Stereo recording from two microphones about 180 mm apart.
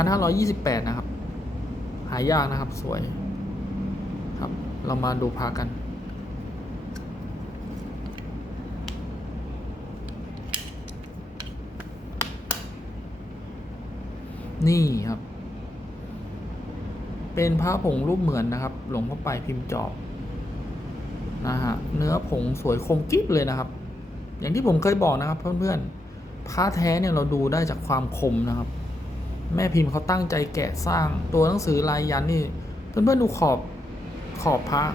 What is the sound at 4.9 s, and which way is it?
Speech, 15° left (ahead or behind).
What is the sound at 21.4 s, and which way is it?
A woman's voice, 20° left (ahead or behind).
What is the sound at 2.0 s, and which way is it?
Speech, 20° left (ahead or behind).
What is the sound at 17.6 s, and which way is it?
A woman's voice, 15° left (ahead or behind).